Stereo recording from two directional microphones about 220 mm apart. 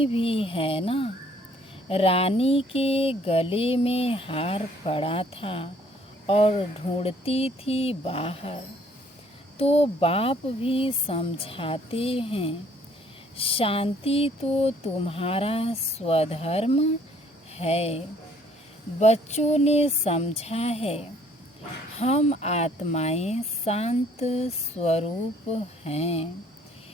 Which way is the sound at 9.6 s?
25° left (ahead or behind).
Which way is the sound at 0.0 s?
25° left (ahead or behind).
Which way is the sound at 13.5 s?
25° left (ahead or behind).